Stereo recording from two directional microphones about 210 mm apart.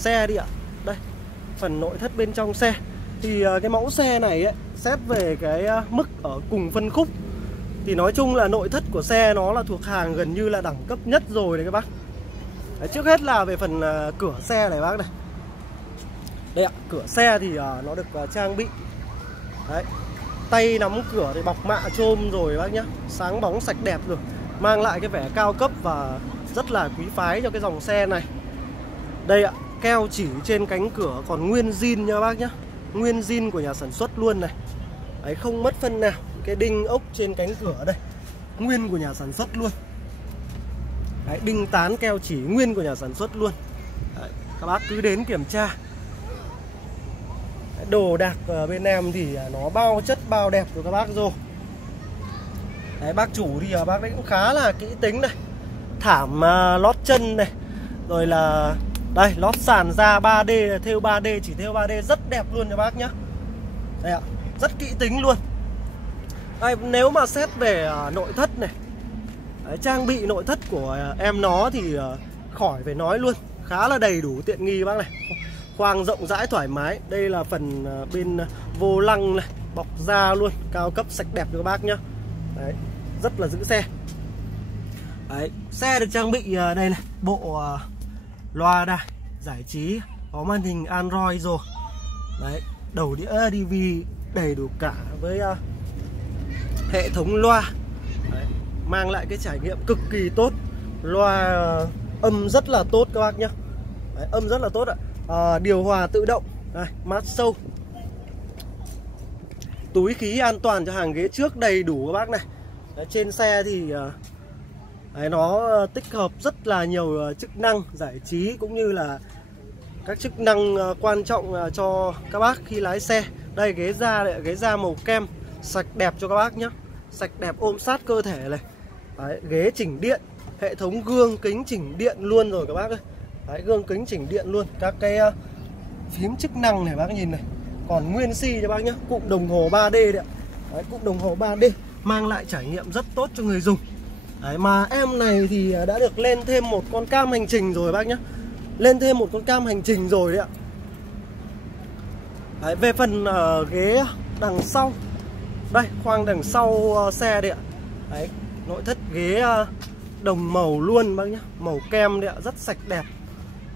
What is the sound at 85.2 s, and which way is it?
Speech, 15° left (ahead or behind).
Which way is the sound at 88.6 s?
5° left (ahead or behind).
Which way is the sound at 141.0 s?
20° left (ahead or behind).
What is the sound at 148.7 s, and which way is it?
Speech, 20° right (ahead or behind).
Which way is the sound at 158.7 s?
Centre (ahead or behind).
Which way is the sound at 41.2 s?
10° left (ahead or behind).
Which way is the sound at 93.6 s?
15° left (ahead or behind).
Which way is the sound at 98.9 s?
Centre (ahead or behind).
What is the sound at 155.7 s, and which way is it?
Speech, 5° right (ahead or behind).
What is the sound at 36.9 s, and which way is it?
Speech, 25° left (ahead or behind).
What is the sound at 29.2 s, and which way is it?
Speech, 5° right (ahead or behind).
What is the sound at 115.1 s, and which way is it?
Speech, centre (ahead or behind).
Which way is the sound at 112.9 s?
25° left (ahead or behind).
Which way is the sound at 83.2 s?
10° left (ahead or behind).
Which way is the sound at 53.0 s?
5° left (ahead or behind).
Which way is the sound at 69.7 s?
10° right (ahead or behind).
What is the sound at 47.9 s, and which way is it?
Speech, 10° left (ahead or behind).